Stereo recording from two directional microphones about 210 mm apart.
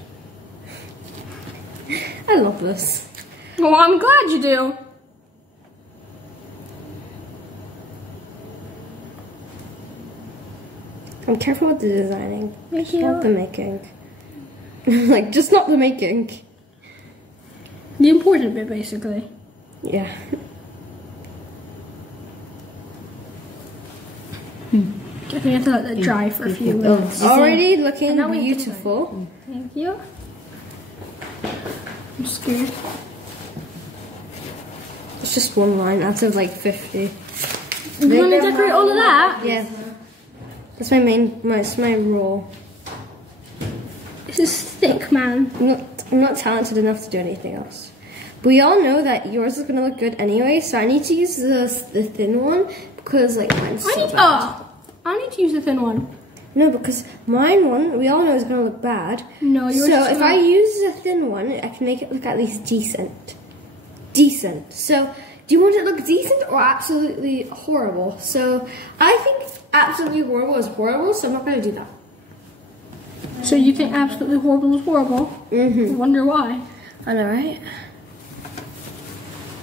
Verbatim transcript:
I love this. Well, I'm glad you do. I'm careful with the designing. Thank you. Not the making. Like, just not the making. The important bit, basically. Yeah. Hmm. I think I have to let it dry for a few minutes. Already looking beautiful. Thank you. I'm scared. It's just one line out of like fifty. You want to decorate all of that? Yeah. That's my main, my, it's my role. This is thick, man. I'm not, I'm not talented enough to do anything else. But we all know that yours is gonna look good anyway, so I need to use the, the thin one because like mine's so I need, bad. Oh, I need to use the thin one. No, because mine one, we all know is gonna look bad. No, yours So if I use the thin one, I can make it look at least decent. Decent. So, do you want it to look decent or absolutely horrible? So, I think absolutely horrible is horrible, so I'm not going to do that. So you think absolutely horrible is horrible? Mm-hmm. I wonder why. I know, right?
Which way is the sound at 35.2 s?
50° right (ahead or behind).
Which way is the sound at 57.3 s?
55° right (ahead or behind).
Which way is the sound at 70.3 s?
50° right (ahead or behind).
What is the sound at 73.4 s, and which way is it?
A woman's voice, 5° left (ahead or behind).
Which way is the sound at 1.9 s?
50° right (ahead or behind).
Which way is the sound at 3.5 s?
5° right (ahead or behind).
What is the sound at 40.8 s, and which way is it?
A woman's voice, 55° right (ahead or behind).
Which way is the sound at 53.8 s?
Centre (ahead or behind).